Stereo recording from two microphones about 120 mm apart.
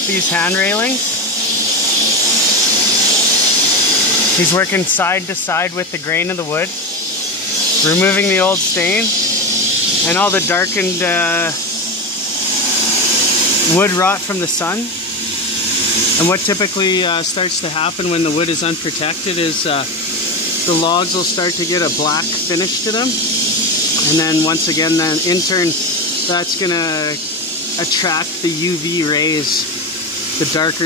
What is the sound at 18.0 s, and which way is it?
Speech, 65° left (ahead or behind).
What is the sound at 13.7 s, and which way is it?
Speech, 20° left (ahead or behind).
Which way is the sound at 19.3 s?
50° left (ahead or behind).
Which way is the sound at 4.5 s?
20° left (ahead or behind).